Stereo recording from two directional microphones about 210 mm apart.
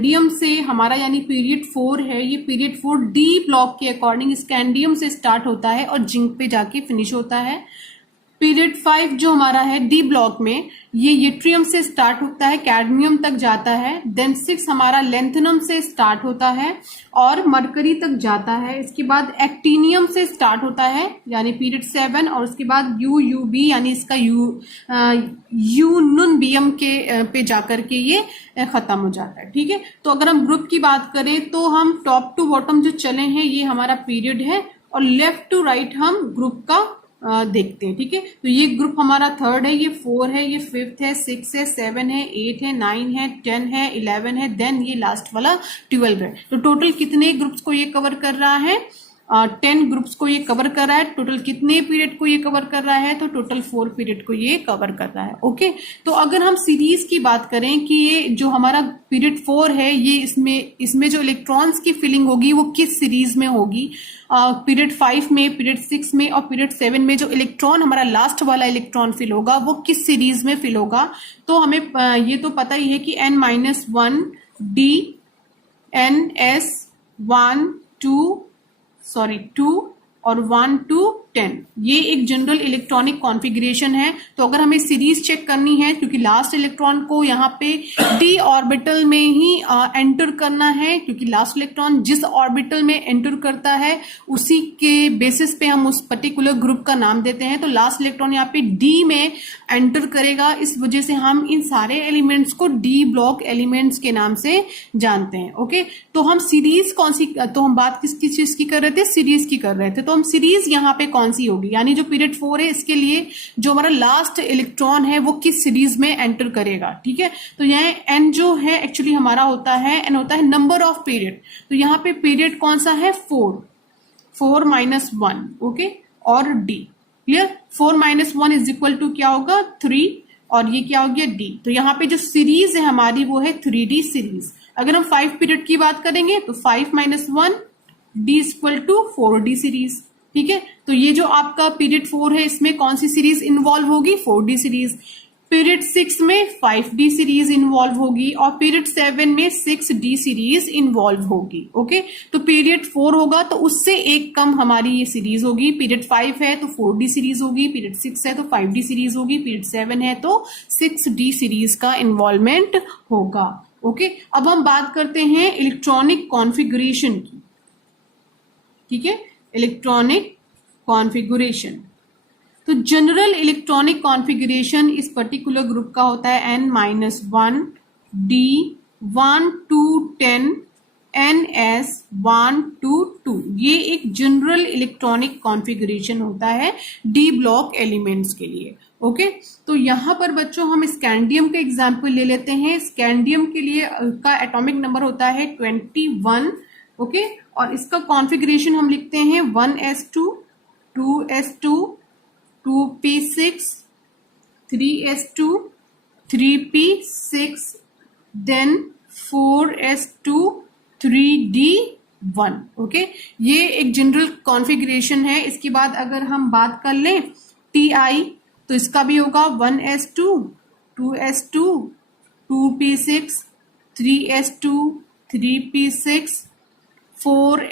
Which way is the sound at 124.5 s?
35° right (ahead or behind).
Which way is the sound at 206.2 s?
35° right (ahead or behind).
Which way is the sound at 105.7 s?
35° right (ahead or behind).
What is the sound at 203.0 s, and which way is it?
A woman's voice, 35° right (ahead or behind).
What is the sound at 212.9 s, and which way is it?
A woman's voice, 45° right (ahead or behind).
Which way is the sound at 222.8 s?
35° right (ahead or behind).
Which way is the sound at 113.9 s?
40° right (ahead or behind).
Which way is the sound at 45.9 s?
35° right (ahead or behind).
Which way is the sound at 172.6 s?
30° right (ahead or behind).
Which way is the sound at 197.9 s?
30° right (ahead or behind).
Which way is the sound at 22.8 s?
20° right (ahead or behind).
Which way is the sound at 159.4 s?
35° right (ahead or behind).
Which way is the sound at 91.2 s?
40° right (ahead or behind).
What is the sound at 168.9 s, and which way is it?
A woman's voice, 30° right (ahead or behind).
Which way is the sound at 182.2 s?
30° right (ahead or behind).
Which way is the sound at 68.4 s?
40° right (ahead or behind).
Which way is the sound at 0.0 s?
25° right (ahead or behind).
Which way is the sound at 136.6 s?
35° right (ahead or behind).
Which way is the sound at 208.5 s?
35° right (ahead or behind).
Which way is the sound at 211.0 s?
35° right (ahead or behind).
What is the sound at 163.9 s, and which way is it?
A woman's voice, 45° right (ahead or behind).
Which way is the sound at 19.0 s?
30° right (ahead or behind).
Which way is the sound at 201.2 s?
35° right (ahead or behind).